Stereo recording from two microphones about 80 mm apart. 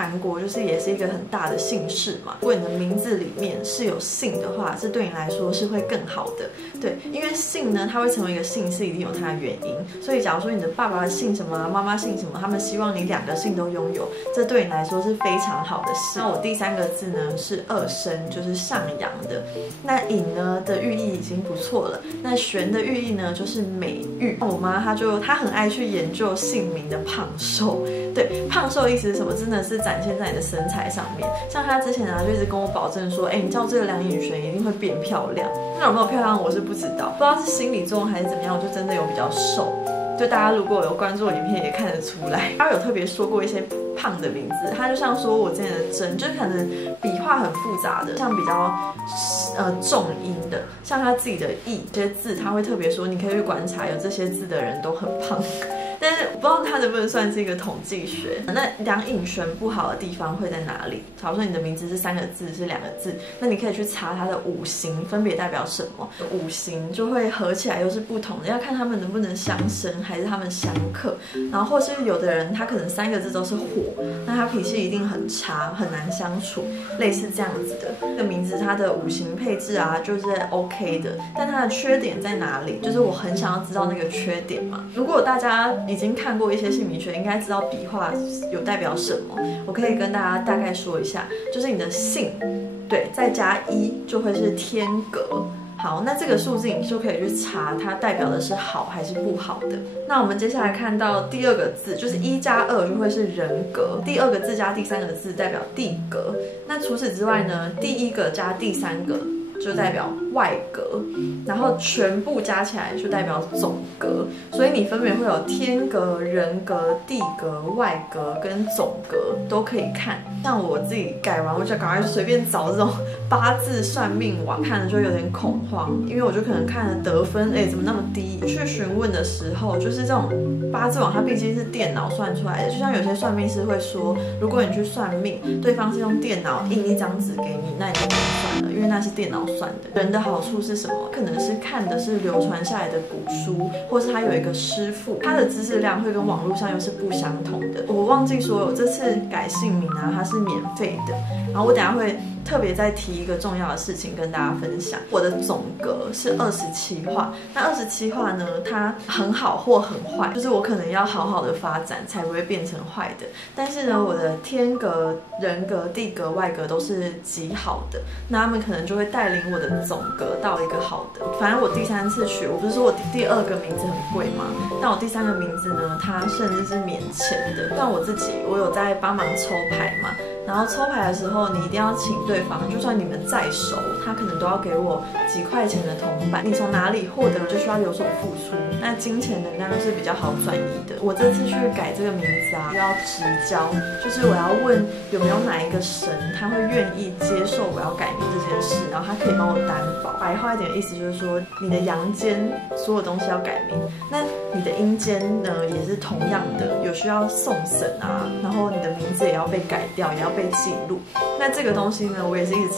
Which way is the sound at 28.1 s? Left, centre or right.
Centre.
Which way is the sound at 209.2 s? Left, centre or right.
Centre.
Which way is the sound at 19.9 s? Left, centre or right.
Centre.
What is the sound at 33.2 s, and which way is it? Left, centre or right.
Speech, centre.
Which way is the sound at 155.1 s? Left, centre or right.
Centre.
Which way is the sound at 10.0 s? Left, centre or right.
Centre.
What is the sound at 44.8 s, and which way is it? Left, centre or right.
Speech, centre.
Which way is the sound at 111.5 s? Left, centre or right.
Centre.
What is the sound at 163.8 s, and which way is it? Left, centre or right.
A woman's voice, centre.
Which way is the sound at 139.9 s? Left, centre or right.
Centre.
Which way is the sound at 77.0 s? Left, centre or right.
Centre.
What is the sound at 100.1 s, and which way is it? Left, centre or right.
A woman's voice, centre.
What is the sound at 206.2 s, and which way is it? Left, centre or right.
Speech, centre.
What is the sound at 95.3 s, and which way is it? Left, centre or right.
A woman's voice, centre.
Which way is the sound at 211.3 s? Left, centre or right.
Centre.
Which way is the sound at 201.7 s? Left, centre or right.
Centre.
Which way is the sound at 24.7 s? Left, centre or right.
Centre.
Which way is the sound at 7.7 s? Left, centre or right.
Centre.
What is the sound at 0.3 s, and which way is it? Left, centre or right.
Speech, centre.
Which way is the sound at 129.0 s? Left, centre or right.
Centre.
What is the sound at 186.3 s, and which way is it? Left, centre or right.
Speech, centre.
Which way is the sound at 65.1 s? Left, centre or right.
Centre.